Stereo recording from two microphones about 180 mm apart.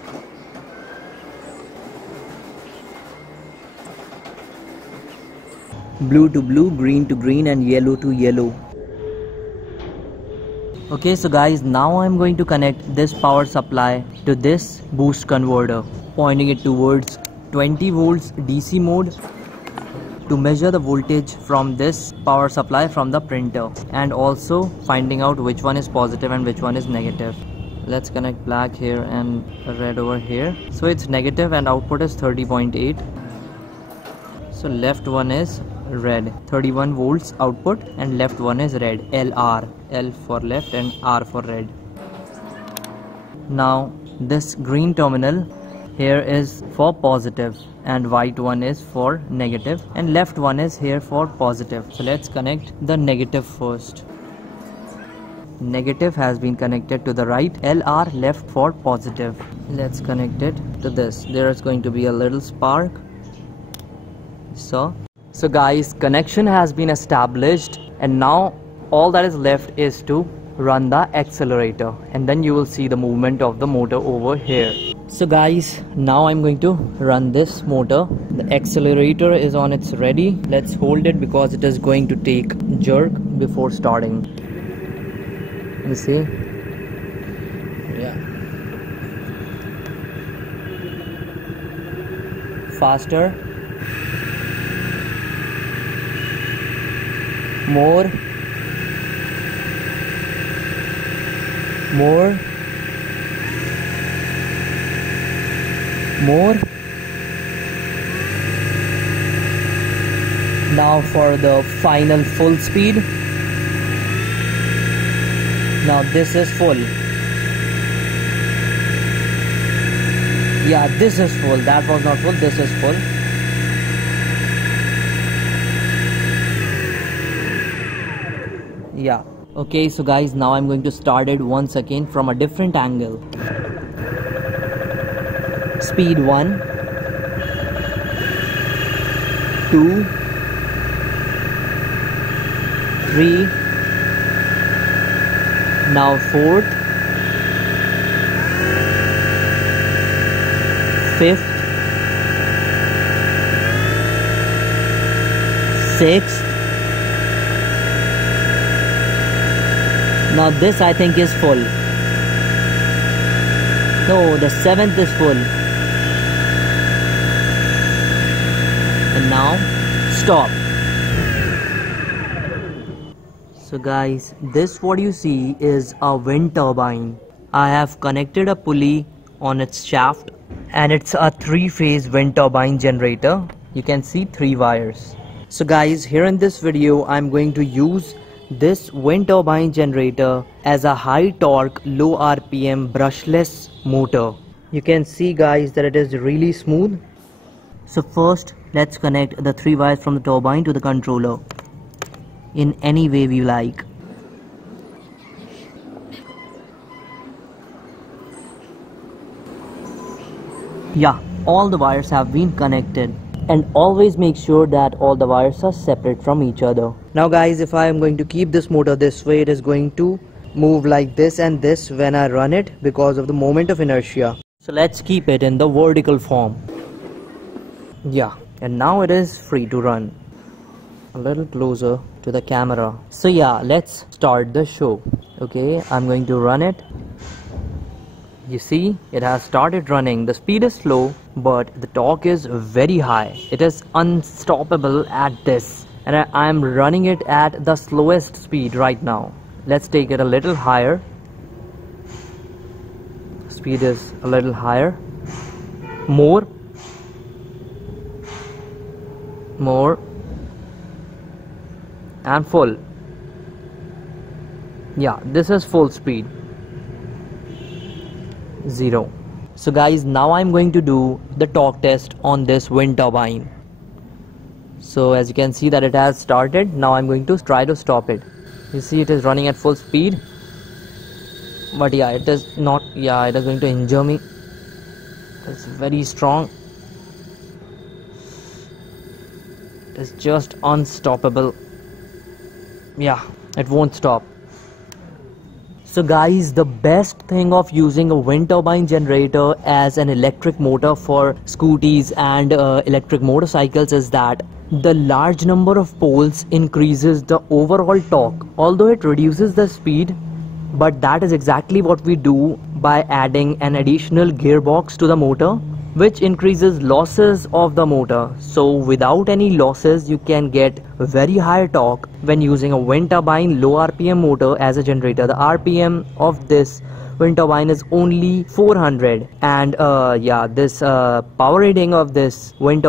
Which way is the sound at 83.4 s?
20° right (ahead or behind).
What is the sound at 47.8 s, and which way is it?
Speech, 15° left (ahead or behind).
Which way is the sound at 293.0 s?
35° left (ahead or behind).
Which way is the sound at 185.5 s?
Centre (ahead or behind).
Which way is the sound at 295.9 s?
15° left (ahead or behind).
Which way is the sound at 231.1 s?
25° right (ahead or behind).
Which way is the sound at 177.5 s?
Centre (ahead or behind).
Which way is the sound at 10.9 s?
20° left (ahead or behind).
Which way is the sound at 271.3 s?
30° left (ahead or behind).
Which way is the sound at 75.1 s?
40° right (ahead or behind).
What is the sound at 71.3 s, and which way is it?
Speech, 15° left (ahead or behind).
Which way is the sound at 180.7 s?
10° left (ahead or behind).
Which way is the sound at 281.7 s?
25° left (ahead or behind).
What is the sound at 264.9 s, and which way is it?
Speech, 10° right (ahead or behind).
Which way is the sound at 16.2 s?
25° left (ahead or behind).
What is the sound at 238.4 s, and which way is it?
Speech, 10° right (ahead or behind).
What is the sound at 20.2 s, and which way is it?
Speech, 20° left (ahead or behind).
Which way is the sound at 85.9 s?
15° right (ahead or behind).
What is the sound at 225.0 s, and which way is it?
Speech, 35° right (ahead or behind).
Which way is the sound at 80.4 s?
45° right (ahead or behind).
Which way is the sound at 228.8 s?
15° right (ahead or behind).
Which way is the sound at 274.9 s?
30° left (ahead or behind).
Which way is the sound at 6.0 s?
10° left (ahead or behind).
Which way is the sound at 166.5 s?
20° left (ahead or behind).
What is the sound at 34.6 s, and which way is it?
Speech, 25° left (ahead or behind).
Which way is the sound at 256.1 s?
5° right (ahead or behind).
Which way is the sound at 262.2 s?
10° right (ahead or behind).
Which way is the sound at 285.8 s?
20° left (ahead or behind).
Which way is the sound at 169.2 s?
35° right (ahead or behind).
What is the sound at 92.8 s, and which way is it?
Speech, 55° right (ahead or behind).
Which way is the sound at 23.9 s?
15° left (ahead or behind).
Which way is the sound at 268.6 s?
15° right (ahead or behind).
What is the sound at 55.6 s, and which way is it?
Speech, 15° left (ahead or behind).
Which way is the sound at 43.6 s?
15° left (ahead or behind).